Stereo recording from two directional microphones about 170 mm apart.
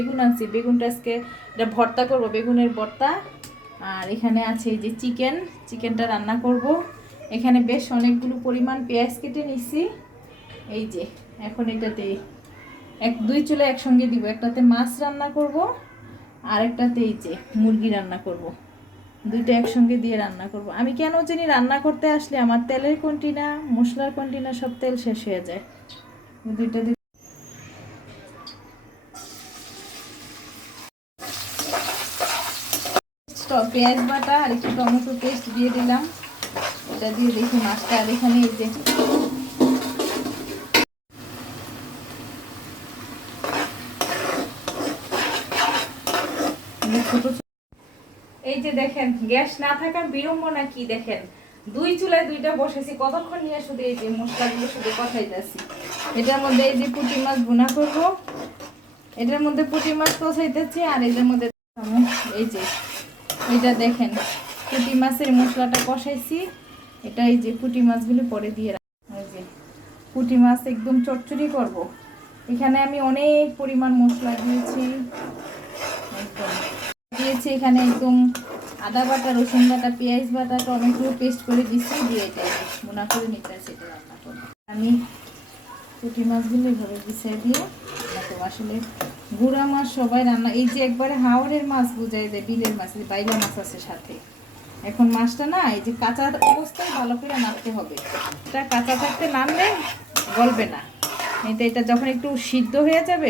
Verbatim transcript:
বেগুন আনছি, বেগুনটা আজকে এটা ভর্তা করব, বেগুনের ভর্তা। আর এখানে আছে এই যে চিকেন, চিকেনটা রান্না করব। এখানে বেশ অনেকগুলো পরিমাণ পেঁয়াজ কেটে নিছি। এই যে এখন এটাতে এক দুই চুলা একসঙ্গে দিব, একটাতে মাছ রান্না করব আর একটাতে এই যে মুরগি রান্না করব, দুইটা একসঙ্গে দিয়ে রান্না করব। আমি কেন জানি রান্না করতে আসলে আমার তেলের কন্টিনা, মশলার কন্টিনা সব তেল শেষ হয়ে যায়। দুইটা পেঁয়াজ বাটা আর একটু টমেটো পেস্ট দিয়ে দিলাম, এটা দিয়ে দেখি মাছটা। আর এখানে এই যে এই যে দেখেন গ্যাস না থাকার বিড়ম্বনা কি দেখেন, দুই চুলায় দুইটা বসেছি, কতক্ষণ নিয়ে শুধু এই যে মশলাগুলো শুধু কষাইতেছি। এটার মধ্যে এই যে পুঁটি মাছ ভুনা করব, এটার মধ্যে পুঁটি মাছ কষাইতেছি। আর এটার মধ্যে এই যে এটা দেখেন পুঁটি মাছের মশলাটা কষাইছি, এটা এই যে পুঁটি মাছগুলো পরে দিয়ে এই যে পুঁটি মাছ একদম চচ্চড়ি করব। এখানে আমি অনেক পরিমাণ মশলা দিয়েছি, একদম দিয়েছি এখানে একদম আদা বাটা, রসুন বাটা, পেঁয়াজ বাটা, টমেটো পেস্ট করে দিচ্ছি, দিয়ে এটা ভুনা করে নিতে সেটা রান্না করবো। আমি পুঁটি মাছগুলো এভাবে বিছিয়ে দিয়ে তো আসলে গুঁড়া মাছ সবাই রান্না, এই যে একবারে হাওড়ের মাছ বোঝাই যায়, বিলের মাছ, বাইলা মাছ আছে সাথে। এখন মাছটা না এই যে কাঁচা অবস্থায় ভালো করে নাড়তে হবে, এটা কাঁচা থাকতে নাড়লে গলবে না, এটা এটা যখন একটু সিদ্ধ হয়ে যাবে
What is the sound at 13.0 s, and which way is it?
A woman's voice, 30° left (ahead or behind).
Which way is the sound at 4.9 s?
Centre (ahead or behind).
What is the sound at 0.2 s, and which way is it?
A woman's voice, 25° left (ahead or behind).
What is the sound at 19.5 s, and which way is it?
Speech, 40° left (ahead or behind).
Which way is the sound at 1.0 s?
5° left (ahead or behind).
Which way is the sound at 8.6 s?
10° left (ahead or behind).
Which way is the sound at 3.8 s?
20° left (ahead or behind).